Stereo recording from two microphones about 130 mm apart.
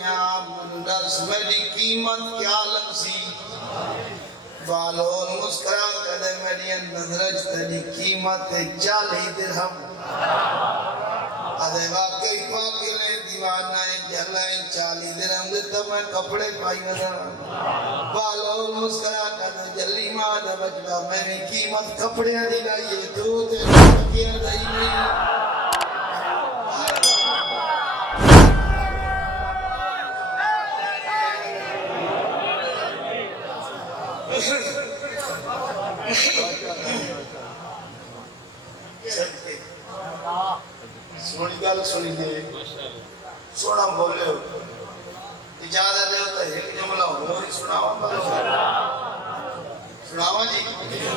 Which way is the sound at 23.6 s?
Centre (ahead or behind).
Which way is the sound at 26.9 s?
Centre (ahead or behind).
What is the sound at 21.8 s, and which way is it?
A man's voice, 35° right (ahead or behind).